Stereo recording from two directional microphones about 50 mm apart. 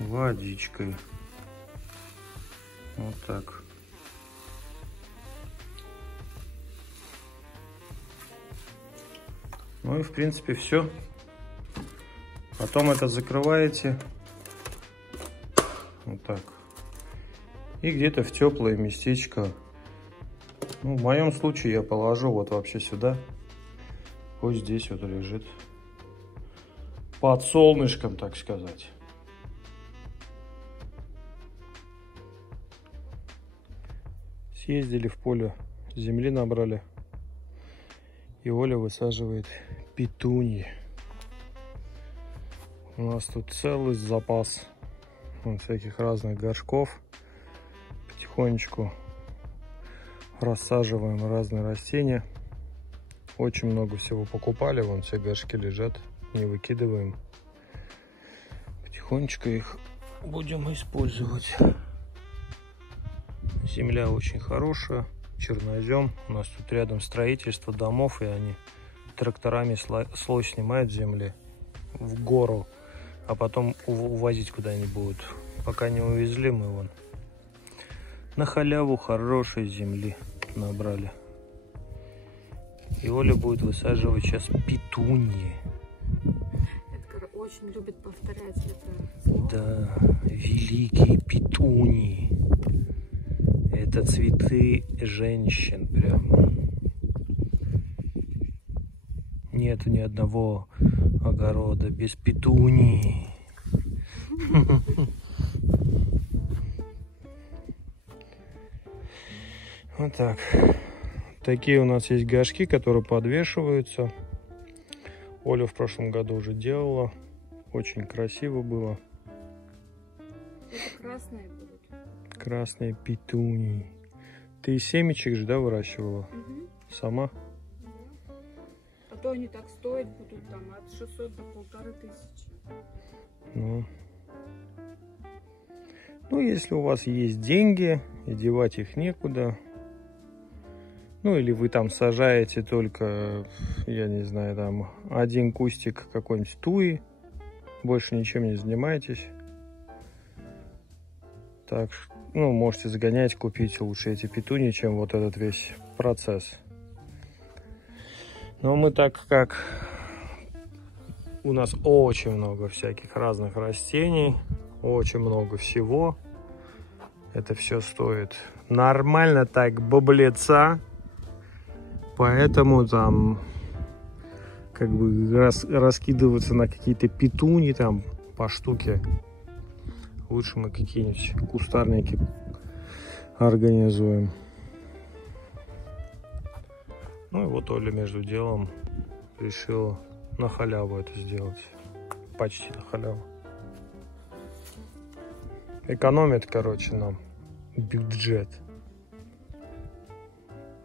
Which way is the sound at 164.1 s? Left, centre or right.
Right.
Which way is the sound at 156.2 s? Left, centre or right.
Right.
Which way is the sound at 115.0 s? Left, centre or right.
Centre.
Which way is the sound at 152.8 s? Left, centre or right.
Right.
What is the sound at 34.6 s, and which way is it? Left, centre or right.
Speech, right.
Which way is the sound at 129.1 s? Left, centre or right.
Centre.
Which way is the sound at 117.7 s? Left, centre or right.
Right.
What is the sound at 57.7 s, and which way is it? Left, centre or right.
Music, right.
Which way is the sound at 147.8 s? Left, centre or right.
Right.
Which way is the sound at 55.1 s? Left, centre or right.
Right.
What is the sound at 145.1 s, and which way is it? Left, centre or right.
Speech, right.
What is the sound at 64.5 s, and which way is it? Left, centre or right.
Speech, right.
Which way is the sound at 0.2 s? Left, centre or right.
Right.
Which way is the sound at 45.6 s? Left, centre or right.
Right.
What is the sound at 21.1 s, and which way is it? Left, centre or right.
Speech, right.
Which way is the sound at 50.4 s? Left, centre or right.
Right.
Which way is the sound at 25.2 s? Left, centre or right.
Right.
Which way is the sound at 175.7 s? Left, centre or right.
Right.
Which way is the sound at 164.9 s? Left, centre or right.
Right.